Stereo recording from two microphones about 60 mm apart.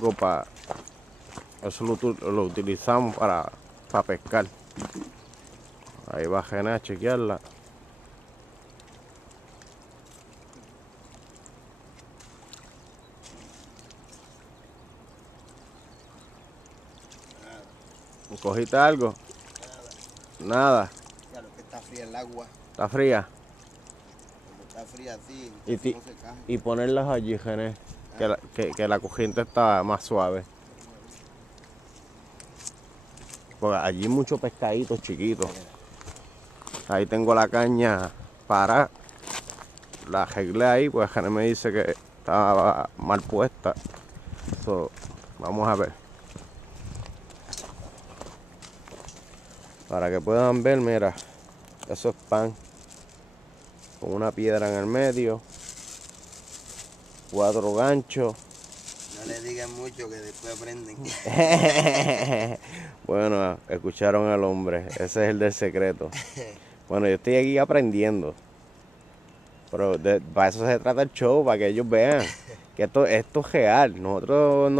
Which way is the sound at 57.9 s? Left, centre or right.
Centre.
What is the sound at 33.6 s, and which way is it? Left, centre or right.
Speech, right.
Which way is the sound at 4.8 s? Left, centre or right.
Centre.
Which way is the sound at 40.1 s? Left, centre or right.
Right.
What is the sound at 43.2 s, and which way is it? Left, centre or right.
Speech, centre.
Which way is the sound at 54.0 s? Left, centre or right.
Right.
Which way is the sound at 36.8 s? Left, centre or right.
Right.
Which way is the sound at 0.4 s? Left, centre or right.
Centre.